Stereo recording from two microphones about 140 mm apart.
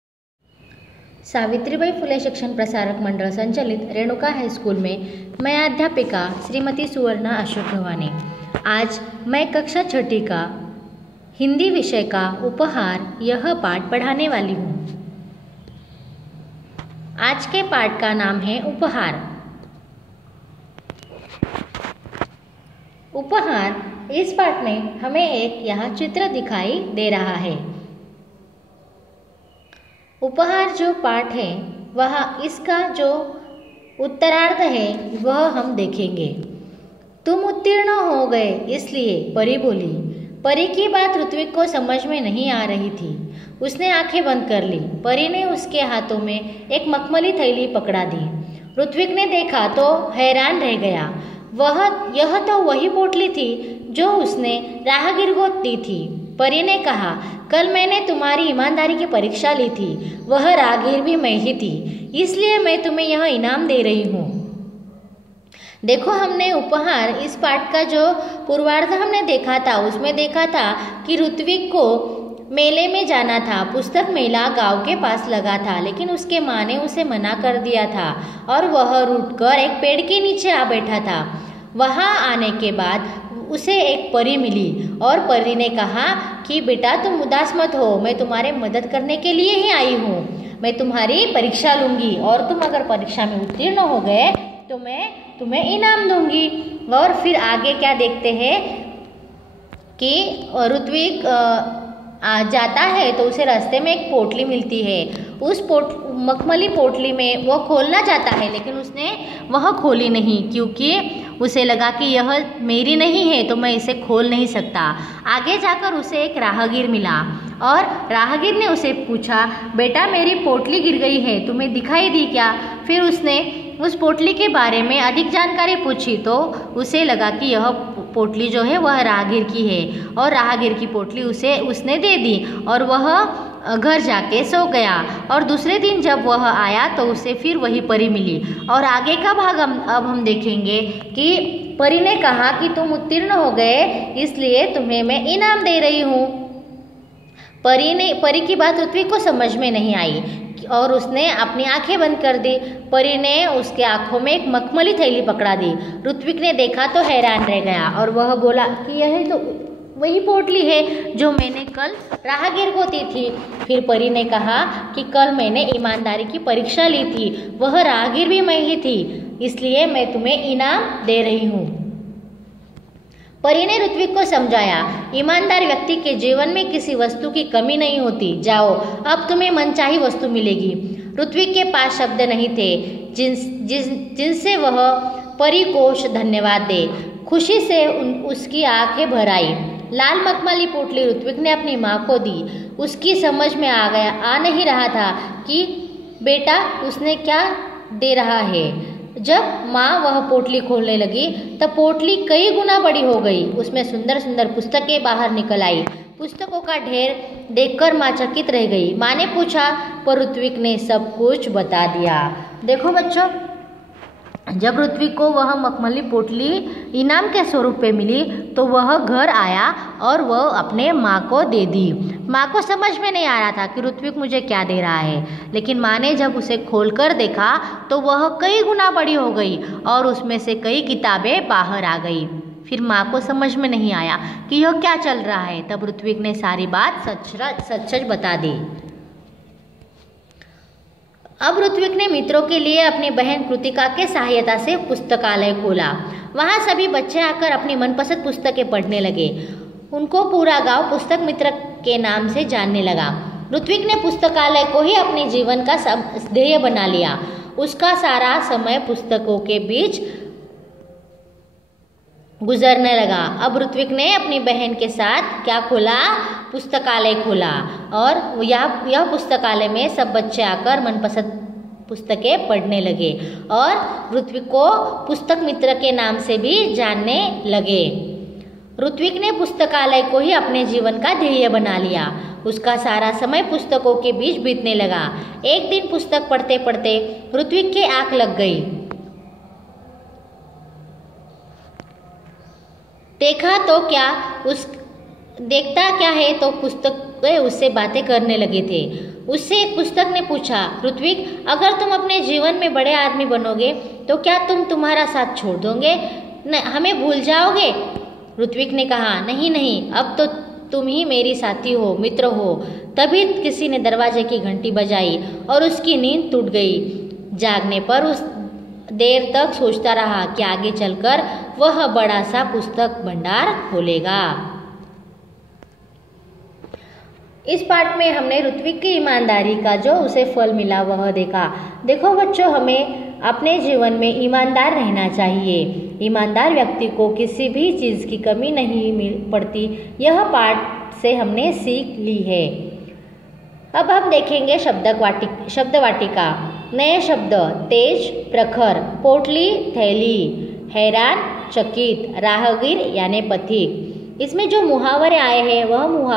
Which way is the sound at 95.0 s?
15° left (ahead or behind).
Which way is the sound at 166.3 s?
5° right (ahead or behind).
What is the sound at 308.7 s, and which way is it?
A woman's voice, centre (ahead or behind).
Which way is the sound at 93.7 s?
20° left (ahead or behind).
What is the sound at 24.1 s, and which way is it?
A woman's voice, 5° right (ahead or behind).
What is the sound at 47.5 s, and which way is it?
A woman's voice, 5° left (ahead or behind).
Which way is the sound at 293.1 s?
5° right (ahead or behind).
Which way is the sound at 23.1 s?
5° right (ahead or behind).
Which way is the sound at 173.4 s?
5° left (ahead or behind).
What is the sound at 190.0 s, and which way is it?
A woman's voice, 5° left (ahead or behind).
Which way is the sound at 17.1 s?
Centre (ahead or behind).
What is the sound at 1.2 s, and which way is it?
A woman's voice, 5° right (ahead or behind).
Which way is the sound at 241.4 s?
5° right (ahead or behind).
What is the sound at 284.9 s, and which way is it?
A woman's voice, centre (ahead or behind).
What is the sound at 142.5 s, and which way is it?
A woman's voice, 5° left (ahead or behind).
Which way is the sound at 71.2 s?
Centre (ahead or behind).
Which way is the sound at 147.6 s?
Centre (ahead or behind).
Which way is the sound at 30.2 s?
Centre (ahead or behind).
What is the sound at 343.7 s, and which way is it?
A woman's voice, 5° left (ahead or behind).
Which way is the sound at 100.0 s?
Centre (ahead or behind).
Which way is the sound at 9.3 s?
Centre (ahead or behind).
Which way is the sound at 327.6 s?
10° left (ahead or behind).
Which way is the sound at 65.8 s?
Centre (ahead or behind).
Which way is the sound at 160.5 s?
5° left (ahead or behind).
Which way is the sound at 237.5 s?
5° right (ahead or behind).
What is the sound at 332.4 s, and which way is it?
A woman's voice, 15° left (ahead or behind).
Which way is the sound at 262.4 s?
Centre (ahead or behind).